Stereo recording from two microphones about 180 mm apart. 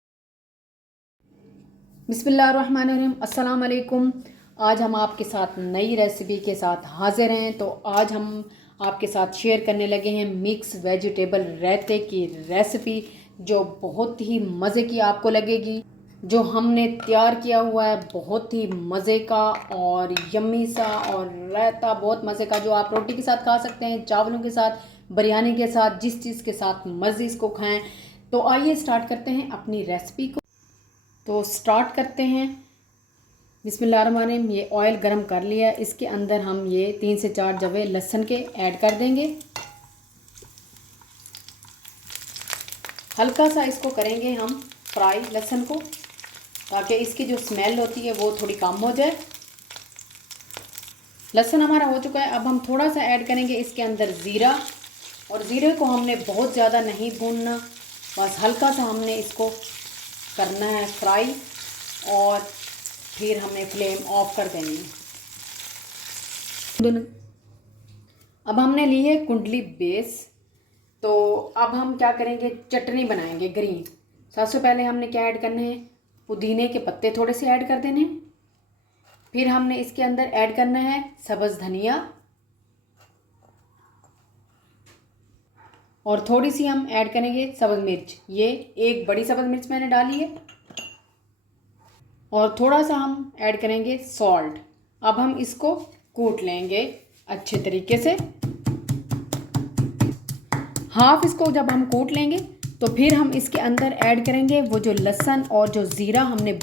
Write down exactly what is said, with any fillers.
बिस्मिल्लाहिर्रहमानिर्रहीम, अस्सलाम वालेकुम। आज हम आपके साथ नई रेसिपी के साथ हाज़िर हैं। तो आज हम आपके साथ शेयर करने लगे हैं मिक्स वेजिटेबल रायते की रेसिपी, जो बहुत ही मज़े की आपको लगेगी। जो हमने तैयार किया हुआ है बहुत ही मज़े का और यम्मी सा, और रायता बहुत मज़े का, जो आप रोटी के साथ खा सकते हैं, चावलों के साथ, बिरयानी के साथ, जिस चीज़ के साथ मर्ज़ी इसको खाएं। तो आइए स्टार्ट करते हैं अपनी रेसिपी को। तो स्टार्ट करते हैं। बिस्मिल्लाहिर्रहमानिर्रहीम। ये ऑयल गरम कर लिया, इसके अंदर हम ये तीन से चार जवे लहसुन के ऐड कर देंगे। हल्का सा इसको करेंगे हम फ्राई लहसुन को, ताकि इसकी जो स्मेल होती है वो थोड़ी कम हो जाए। लहसुन हमारा हो चुका है। अब हम थोड़ा सा ऐड करेंगे इसके अंदर ज़ीरा, और ज़ीरे को हमने बहुत ज़्यादा नहीं भूनना, बस हल्का सा हमने इसको करना है फ्राई, और फिर हमने फ्लेम ऑफ कर देनी है। अब हमने ली है कुंडली बेस। तो अब हम क्या करेंगे, चटनी बनाएंगे ग्रीन। सबसे पहले हमने क्या ऐड करने हैं, पुदीने के पत्ते थोड़े से ऐड कर देने। फिर हमने इसके अंदर ऐड करना है सब्ज़ धनिया, और थोड़ी सी हम ऐड करेंगे सब्ज़ मिर्च। ये एक बड़ी सब्ज़ मिर्च मैंने डाली है। और थोड़ा सा हम ऐड करेंगे सॉल्ट। अब हम इसको कूट लेंगे अच्छे तरीके से। हाफ इसको जब हम कूट लेंगे तो फिर हम इसके अंदर ऐड करेंगे वो जो लहसुन और जो ज़ीरा हमने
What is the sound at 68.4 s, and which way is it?
A woman's voice, 40° left (ahead or behind).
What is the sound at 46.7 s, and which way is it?
A woman's voice, 45° left (ahead or behind).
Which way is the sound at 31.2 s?
40° left (ahead or behind).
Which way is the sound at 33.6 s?
35° left (ahead or behind).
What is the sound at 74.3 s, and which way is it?
A woman's voice, 60° left (ahead or behind).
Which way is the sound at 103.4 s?
35° left (ahead or behind).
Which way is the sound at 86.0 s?
40° left (ahead or behind).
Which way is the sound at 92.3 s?
40° left (ahead or behind).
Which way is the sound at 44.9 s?
Centre (ahead or behind).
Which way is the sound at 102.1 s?
5° right (ahead or behind).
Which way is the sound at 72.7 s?
60° left (ahead or behind).